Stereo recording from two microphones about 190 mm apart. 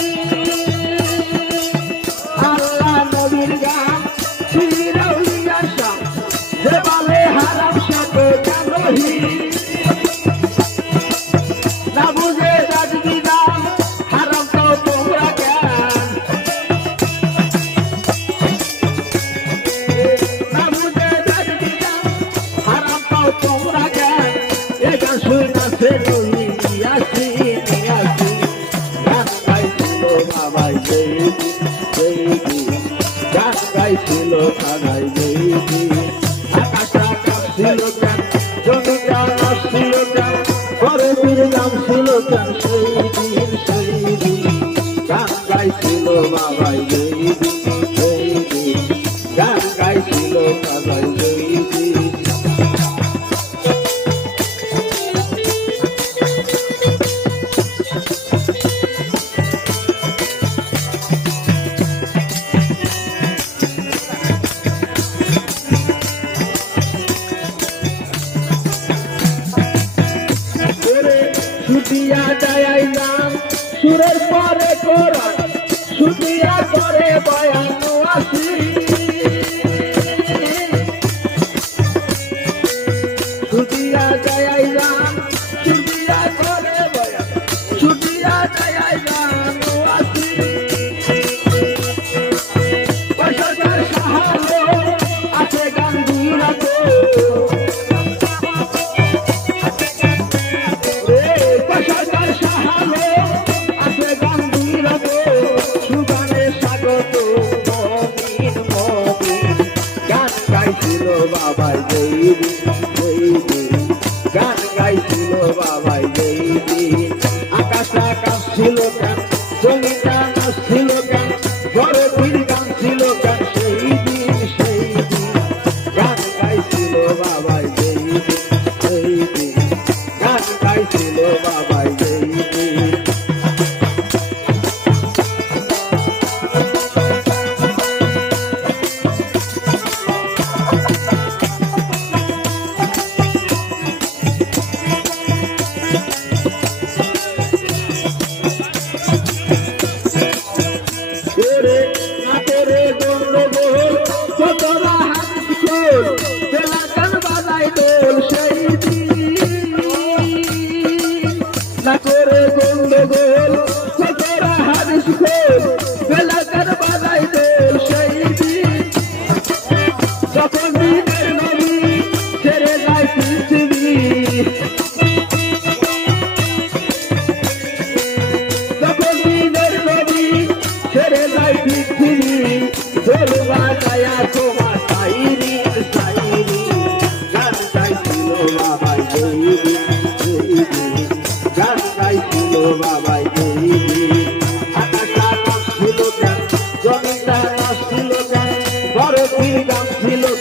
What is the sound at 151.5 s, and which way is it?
Music, 45° right (ahead or behind).